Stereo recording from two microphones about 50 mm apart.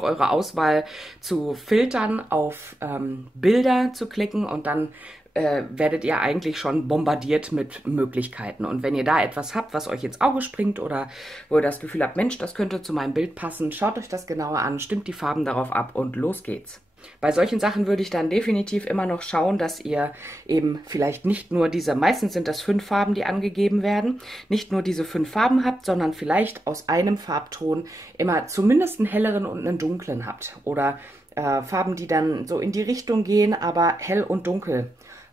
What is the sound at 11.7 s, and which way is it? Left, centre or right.
Speech, left.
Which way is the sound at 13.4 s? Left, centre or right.
Right.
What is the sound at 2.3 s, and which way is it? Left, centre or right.
Speech, right.